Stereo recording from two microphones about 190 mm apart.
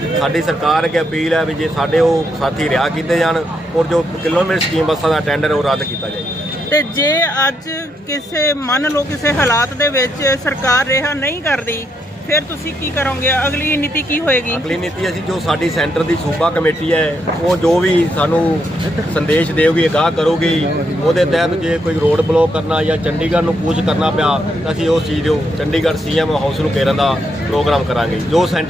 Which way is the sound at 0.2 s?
Centre (ahead or behind).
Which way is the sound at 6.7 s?
20° left (ahead or behind).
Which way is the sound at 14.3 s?
Centre (ahead or behind).